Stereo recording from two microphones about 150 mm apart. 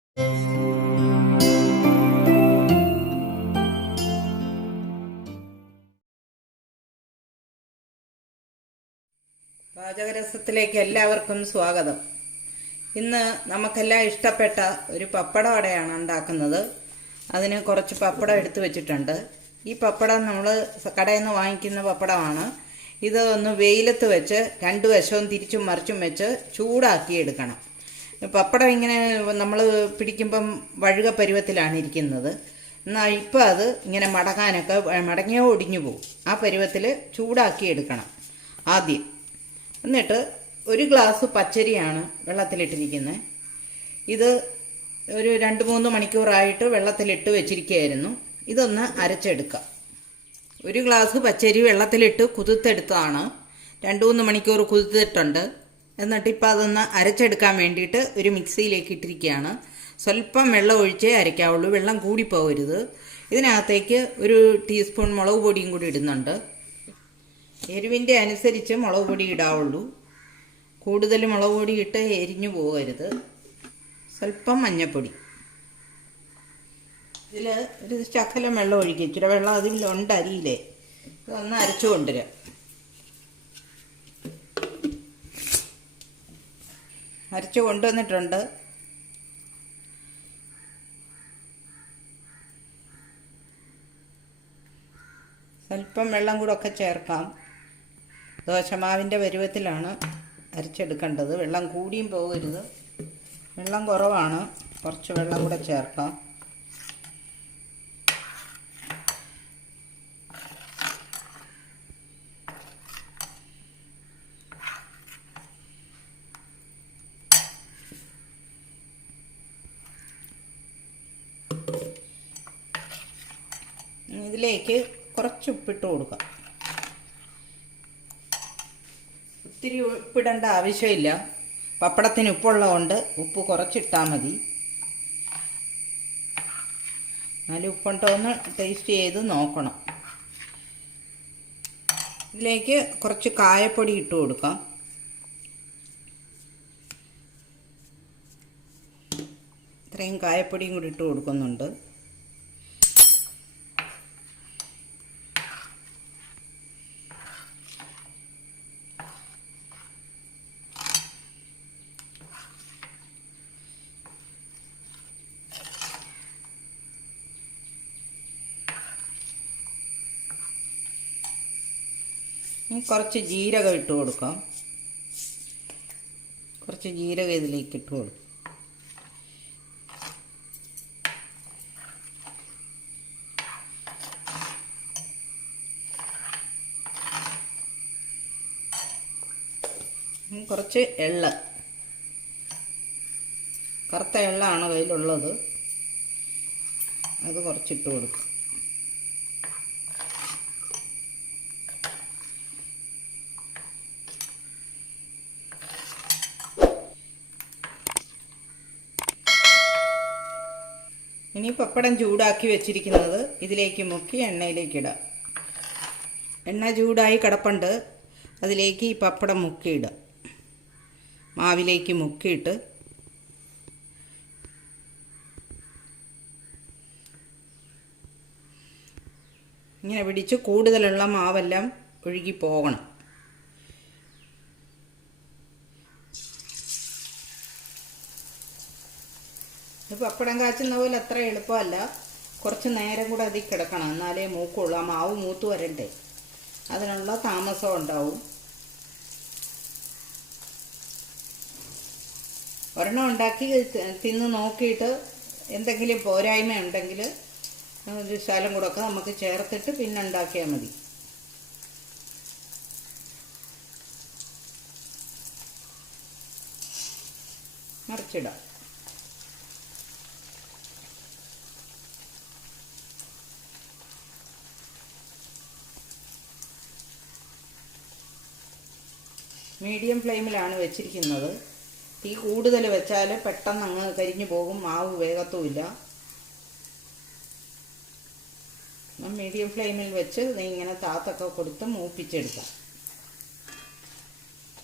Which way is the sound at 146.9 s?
10° left (ahead or behind).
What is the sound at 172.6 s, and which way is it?
Speech, 90° right.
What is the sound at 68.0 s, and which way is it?
A woman's voice, 90° right.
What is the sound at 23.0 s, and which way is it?
Speech, 90° right.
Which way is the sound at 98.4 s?
60° right (ahead or behind).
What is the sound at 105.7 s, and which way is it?
A woman's voice, 60° right (ahead or behind).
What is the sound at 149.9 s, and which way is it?
Speech, 70° right (ahead or behind).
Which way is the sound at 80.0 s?
65° right (ahead or behind).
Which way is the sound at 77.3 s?
75° right (ahead or behind).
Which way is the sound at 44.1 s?
90° right.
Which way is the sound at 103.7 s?
65° right (ahead or behind).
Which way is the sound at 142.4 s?
70° right (ahead or behind).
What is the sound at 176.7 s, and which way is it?
Speech, 70° right (ahead or behind).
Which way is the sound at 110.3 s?
20° left (ahead or behind).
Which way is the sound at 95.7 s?
60° right (ahead or behind).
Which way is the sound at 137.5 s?
75° right (ahead or behind).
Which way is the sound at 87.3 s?
60° right (ahead or behind).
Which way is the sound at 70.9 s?
70° right (ahead or behind).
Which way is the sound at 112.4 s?
25° left (ahead or behind).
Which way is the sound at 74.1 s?
90° right.